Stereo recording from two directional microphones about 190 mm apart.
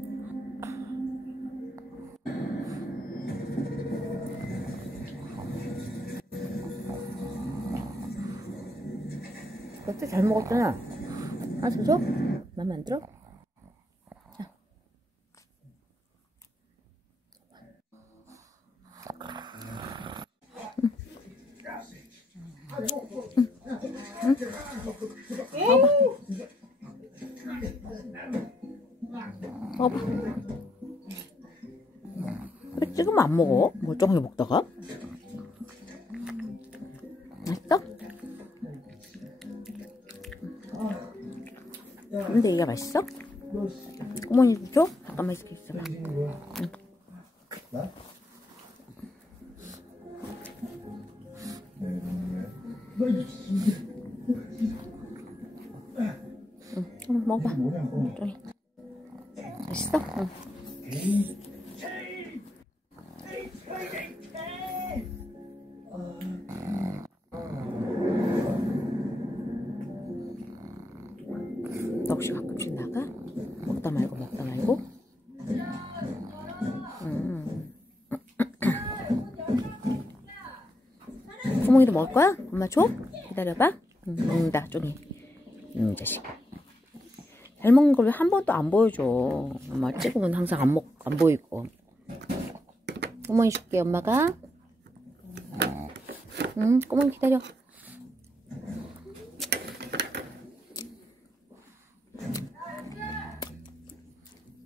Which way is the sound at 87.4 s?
10° left (ahead or behind).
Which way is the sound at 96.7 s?
10° right (ahead or behind).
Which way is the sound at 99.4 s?
60° right (ahead or behind).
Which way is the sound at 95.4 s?
60° right (ahead or behind).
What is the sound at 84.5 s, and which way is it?
Speech, 10° left (ahead or behind).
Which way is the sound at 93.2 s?
15° right (ahead or behind).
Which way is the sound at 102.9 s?
20° left (ahead or behind).